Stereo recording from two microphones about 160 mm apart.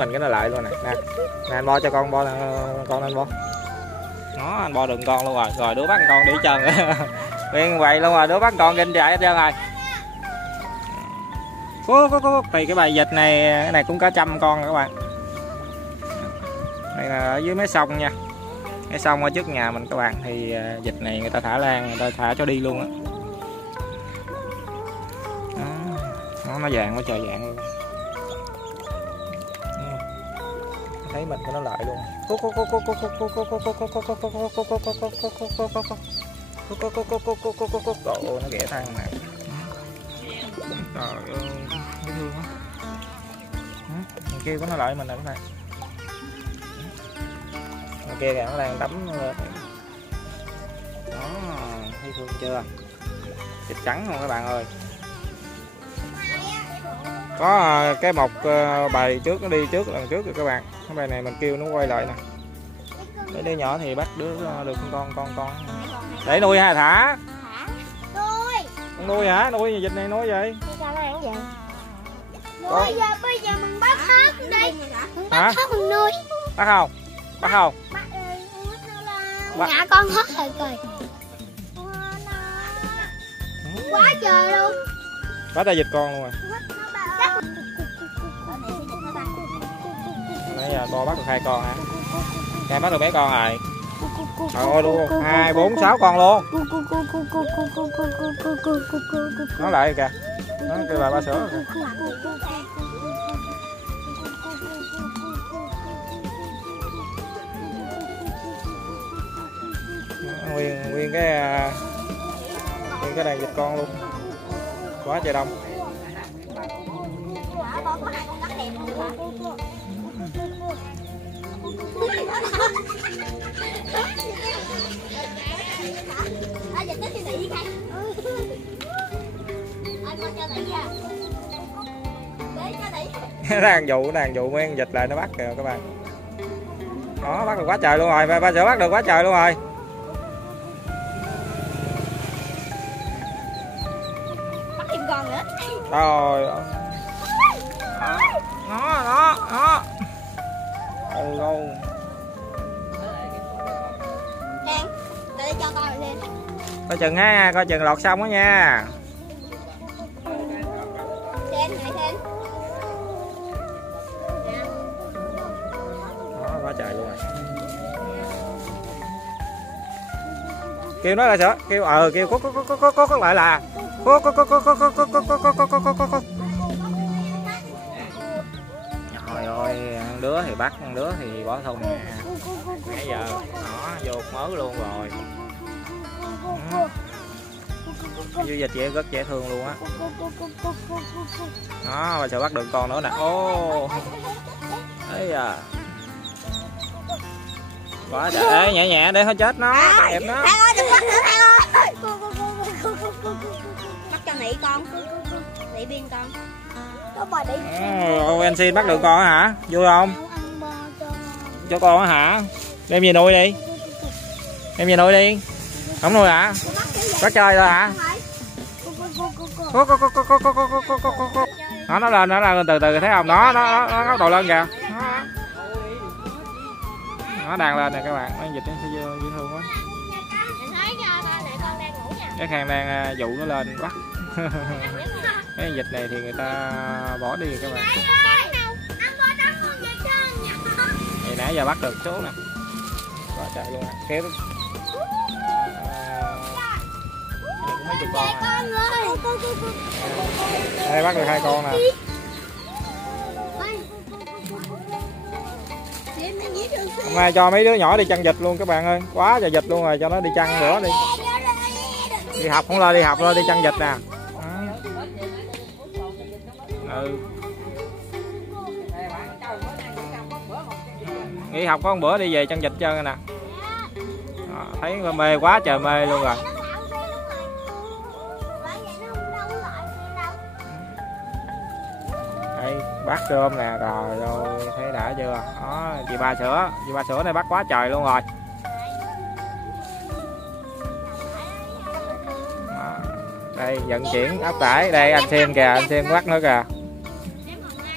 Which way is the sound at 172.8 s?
10° left (ahead or behind).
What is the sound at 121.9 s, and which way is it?
Speech, 30° left (ahead or behind).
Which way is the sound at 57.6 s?
15° left (ahead or behind).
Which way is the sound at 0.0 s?
25° left (ahead or behind).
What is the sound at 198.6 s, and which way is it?
Speech, 35° left (ahead or behind).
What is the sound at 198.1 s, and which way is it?
Speech, 20° left (ahead or behind).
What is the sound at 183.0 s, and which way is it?
Speech, 5° left (ahead or behind).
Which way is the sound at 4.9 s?
25° left (ahead or behind).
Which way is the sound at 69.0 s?
30° left (ahead or behind).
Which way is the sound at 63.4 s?
20° left (ahead or behind).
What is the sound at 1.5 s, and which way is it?
Speech, 20° left (ahead or behind).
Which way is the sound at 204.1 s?
55° left (ahead or behind).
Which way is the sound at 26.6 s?
30° left (ahead or behind).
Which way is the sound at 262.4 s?
15° left (ahead or behind).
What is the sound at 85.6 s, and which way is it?
Speech, 30° left (ahead or behind).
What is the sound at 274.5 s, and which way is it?
Music, 5° left (ahead or behind).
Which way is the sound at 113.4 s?
20° left (ahead or behind).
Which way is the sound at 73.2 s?
70° right (ahead or behind).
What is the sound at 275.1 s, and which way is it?
Speech, 5° left (ahead or behind).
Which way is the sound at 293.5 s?
15° left (ahead or behind).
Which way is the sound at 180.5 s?
5° left (ahead or behind).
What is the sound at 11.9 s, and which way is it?
Speech, 45° left (ahead or behind).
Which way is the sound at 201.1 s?
65° left (ahead or behind).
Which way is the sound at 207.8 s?
40° left (ahead or behind).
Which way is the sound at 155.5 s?
35° right (ahead or behind).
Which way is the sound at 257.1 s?
20° left (ahead or behind).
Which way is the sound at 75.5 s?
10° right (ahead or behind).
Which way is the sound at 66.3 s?
25° left (ahead or behind).